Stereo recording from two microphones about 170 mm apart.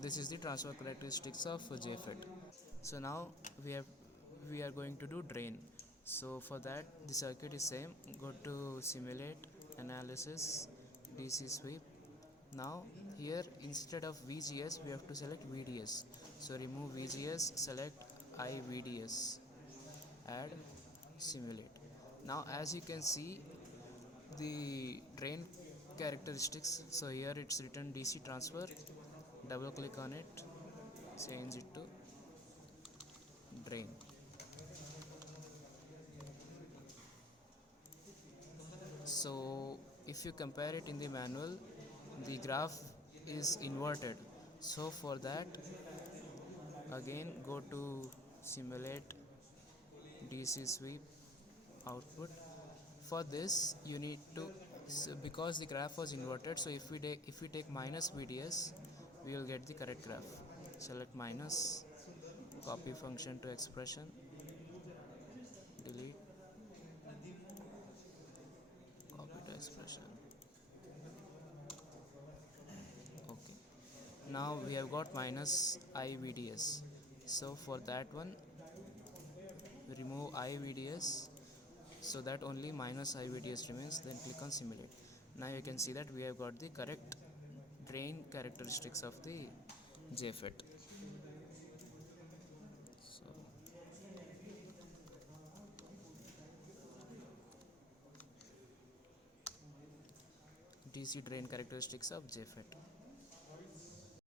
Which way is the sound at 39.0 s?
25° left (ahead or behind).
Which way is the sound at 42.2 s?
20° left (ahead or behind).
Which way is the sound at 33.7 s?
20° left (ahead or behind).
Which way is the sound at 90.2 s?
30° left (ahead or behind).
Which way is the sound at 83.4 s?
25° left (ahead or behind).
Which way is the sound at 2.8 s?
15° left (ahead or behind).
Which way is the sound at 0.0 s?
25° left (ahead or behind).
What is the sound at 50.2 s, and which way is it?
A man's voice, 15° left (ahead or behind).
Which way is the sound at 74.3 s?
20° left (ahead or behind).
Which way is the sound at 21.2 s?
20° left (ahead or behind).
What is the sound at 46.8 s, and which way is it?
Speech, 15° left (ahead or behind).